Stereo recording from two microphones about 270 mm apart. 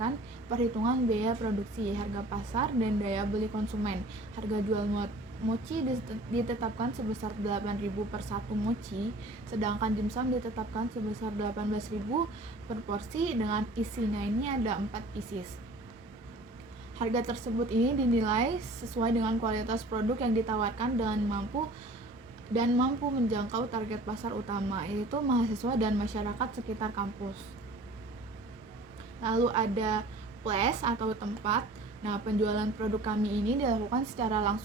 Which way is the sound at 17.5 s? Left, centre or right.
Right.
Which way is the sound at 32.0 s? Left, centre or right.
Right.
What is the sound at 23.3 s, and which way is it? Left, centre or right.
A woman's voice, right.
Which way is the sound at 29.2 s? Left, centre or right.
Right.